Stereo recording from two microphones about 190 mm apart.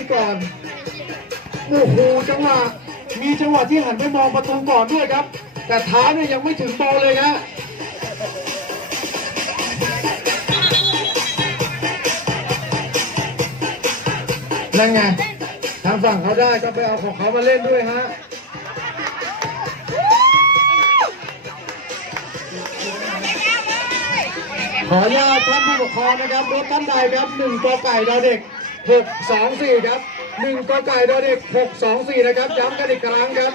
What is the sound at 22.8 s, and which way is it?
Chatter, 40° right (ahead or behind).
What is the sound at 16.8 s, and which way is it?
A man's voice, 60° right (ahead or behind).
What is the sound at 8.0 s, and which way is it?
Music, 45° right (ahead or behind).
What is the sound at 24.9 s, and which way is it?
Speech, 35° right (ahead or behind).